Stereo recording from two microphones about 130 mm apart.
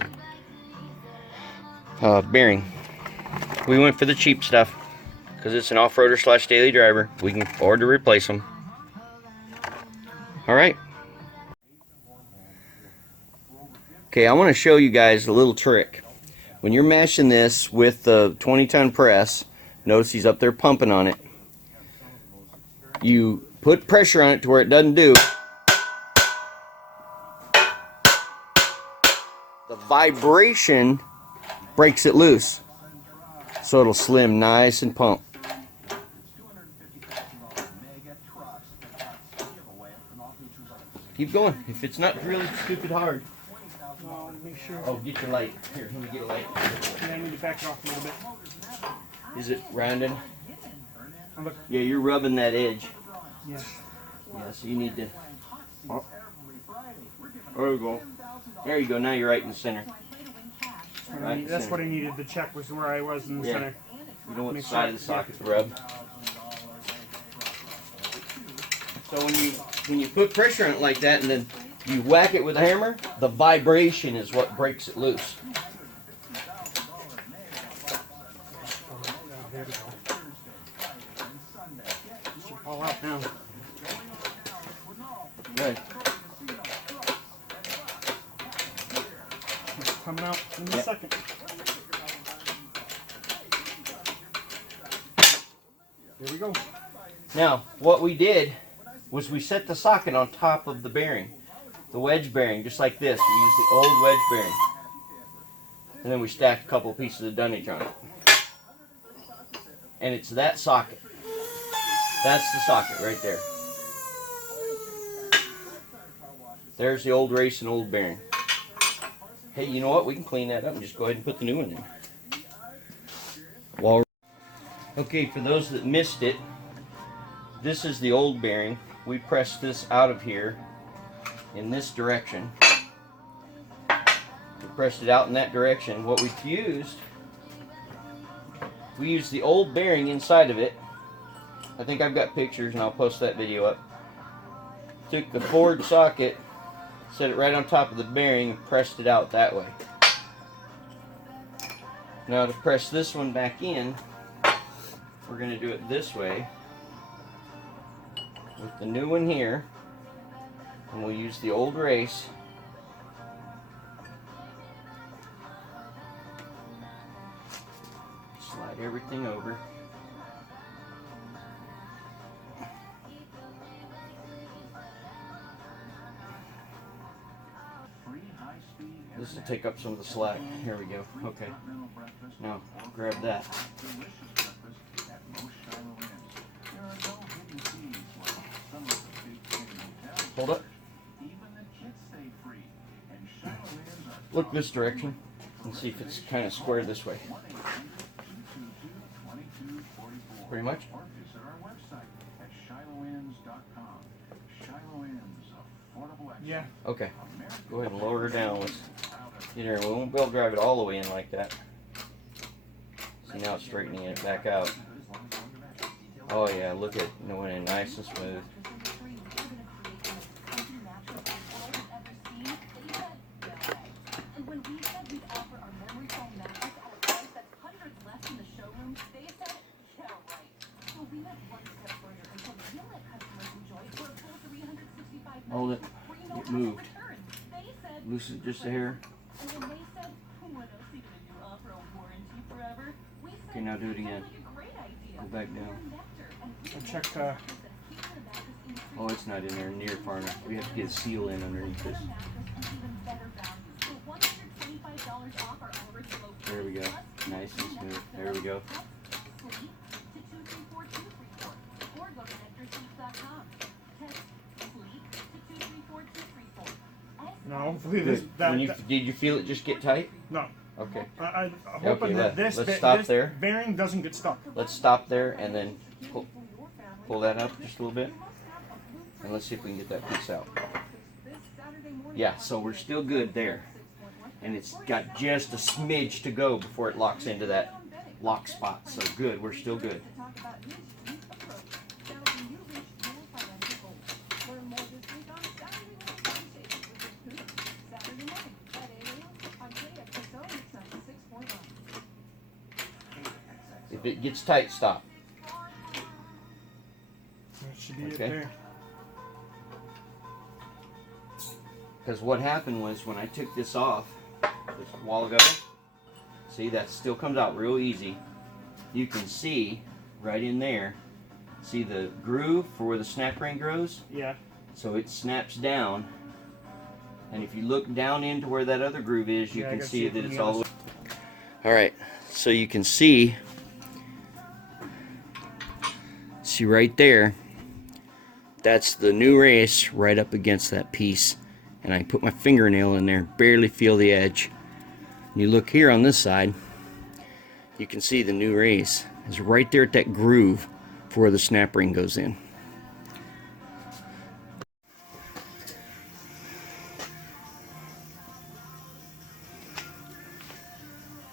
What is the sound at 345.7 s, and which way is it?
Speech, 90° left.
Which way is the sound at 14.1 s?
5° right (ahead or behind).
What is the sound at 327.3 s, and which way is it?
Speech, 25° left (ahead or behind).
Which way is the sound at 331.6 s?
75° left (ahead or behind).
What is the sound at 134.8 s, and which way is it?
Speech, 30° left (ahead or behind).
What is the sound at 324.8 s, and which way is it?
Speech, 25° left (ahead or behind).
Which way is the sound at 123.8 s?
10° right (ahead or behind).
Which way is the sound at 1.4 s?
Centre (ahead or behind).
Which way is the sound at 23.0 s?
35° left (ahead or behind).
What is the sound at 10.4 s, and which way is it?
Speech, 5° left (ahead or behind).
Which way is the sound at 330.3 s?
25° left (ahead or behind).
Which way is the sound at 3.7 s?
5° left (ahead or behind).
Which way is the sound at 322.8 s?
15° left (ahead or behind).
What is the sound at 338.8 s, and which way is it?
Speech, 90° left.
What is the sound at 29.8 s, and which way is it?
Speech, 30° left (ahead or behind).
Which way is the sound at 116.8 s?
35° left (ahead or behind).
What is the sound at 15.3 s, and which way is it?
Speech, 25° left (ahead or behind).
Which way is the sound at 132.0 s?
15° left (ahead or behind).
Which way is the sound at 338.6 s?
90° left.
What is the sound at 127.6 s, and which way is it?
Speech, 35° left (ahead or behind).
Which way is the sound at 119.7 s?
40° left (ahead or behind).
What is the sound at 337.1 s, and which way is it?
Speech, 90° left.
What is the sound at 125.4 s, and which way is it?
Speech, 80° left.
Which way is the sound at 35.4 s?
Centre (ahead or behind).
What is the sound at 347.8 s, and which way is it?
Speech, 90° left.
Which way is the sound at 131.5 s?
30° left (ahead or behind).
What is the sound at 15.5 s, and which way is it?
Speech, 55° left (ahead or behind).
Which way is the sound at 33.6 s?
25° left (ahead or behind).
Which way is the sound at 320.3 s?
10° left (ahead or behind).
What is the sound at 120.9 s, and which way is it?
Speech, 65° left (ahead or behind).